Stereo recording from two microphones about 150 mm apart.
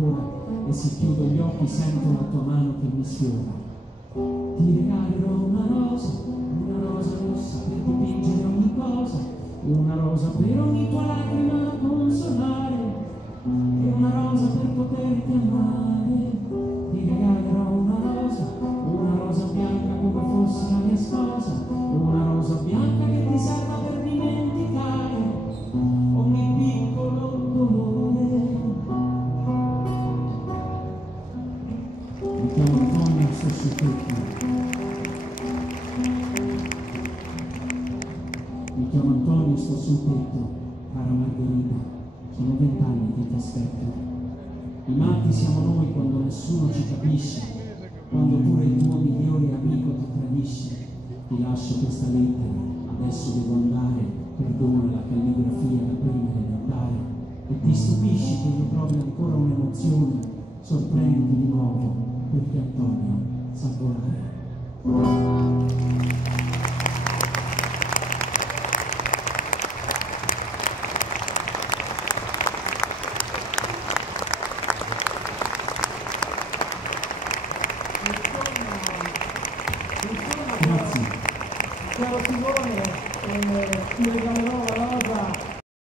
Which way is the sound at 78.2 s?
65° left (ahead or behind).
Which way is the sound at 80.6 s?
65° left (ahead or behind).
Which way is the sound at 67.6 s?
60° left (ahead or behind).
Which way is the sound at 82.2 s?
65° left (ahead or behind).